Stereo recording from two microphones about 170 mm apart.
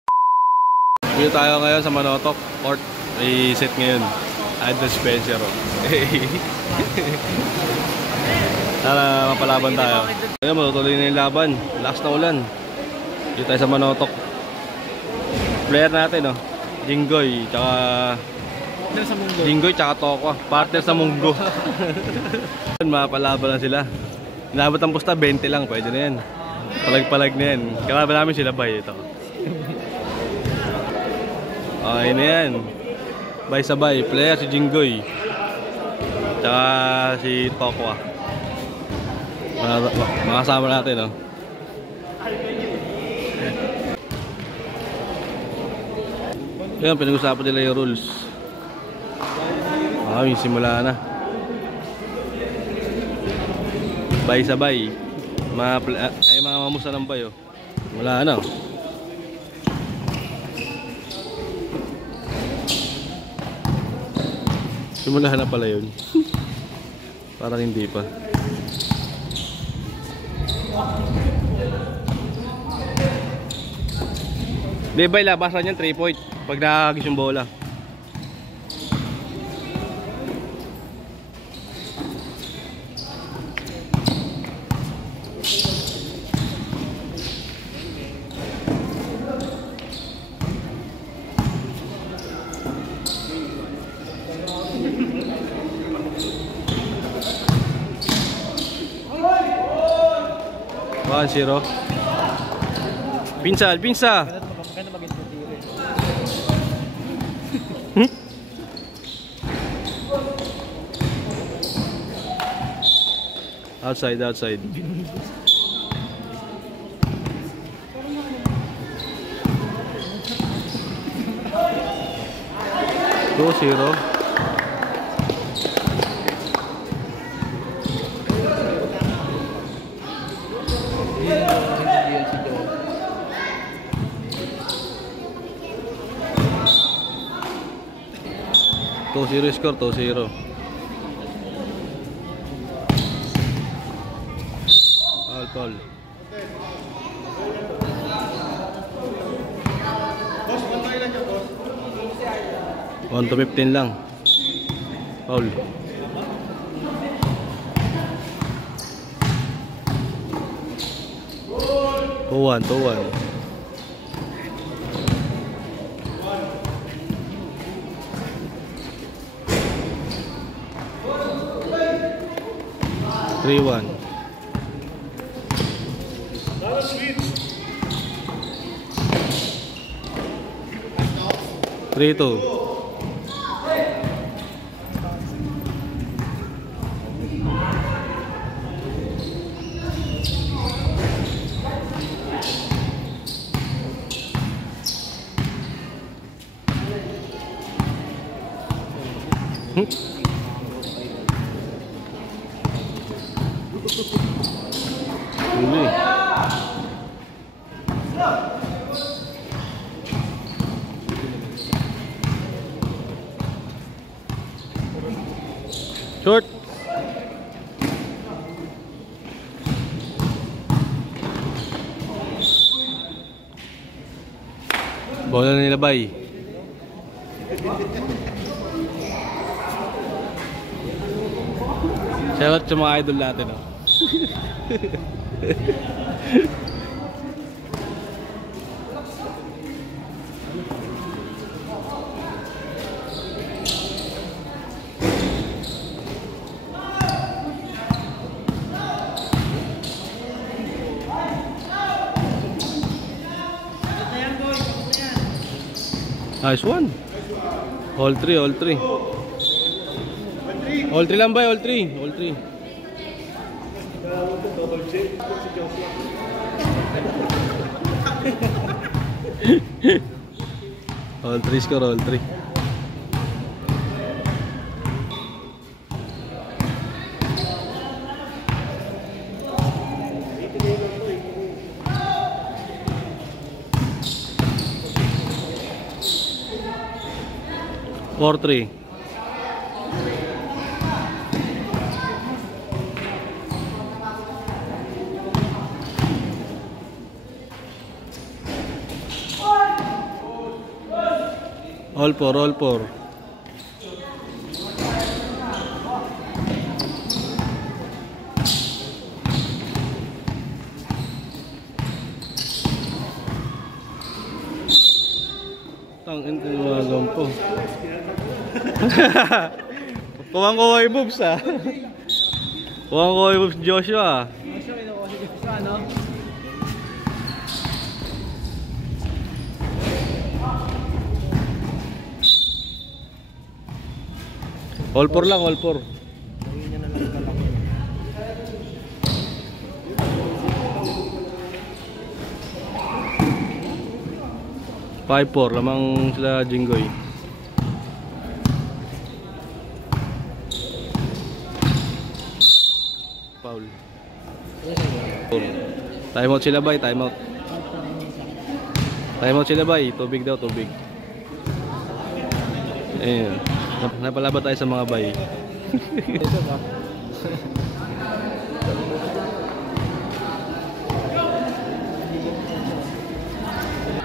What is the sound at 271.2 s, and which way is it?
Speech, 20° left (ahead or behind).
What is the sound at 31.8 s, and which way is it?
A man's voice, 10° left (ahead or behind).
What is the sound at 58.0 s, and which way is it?
Speech, 25° left (ahead or behind).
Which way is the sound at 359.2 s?
15° right (ahead or behind).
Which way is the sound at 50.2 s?
15° left (ahead or behind).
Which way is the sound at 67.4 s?
15° left (ahead or behind).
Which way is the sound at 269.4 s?
30° left (ahead or behind).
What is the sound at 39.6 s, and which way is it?
A man's voice, 20° left (ahead or behind).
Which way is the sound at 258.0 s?
10° left (ahead or behind).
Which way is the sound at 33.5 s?
20° left (ahead or behind).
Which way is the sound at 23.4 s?
15° left (ahead or behind).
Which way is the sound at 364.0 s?
10° right (ahead or behind).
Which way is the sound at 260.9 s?
40° left (ahead or behind).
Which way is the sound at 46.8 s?
5° left (ahead or behind).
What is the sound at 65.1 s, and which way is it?
Speech, 30° left (ahead or behind).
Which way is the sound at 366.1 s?
10° right (ahead or behind).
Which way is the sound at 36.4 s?
15° left (ahead or behind).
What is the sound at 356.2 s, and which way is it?
Speech, 5° right (ahead or behind).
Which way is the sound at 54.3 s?
15° left (ahead or behind).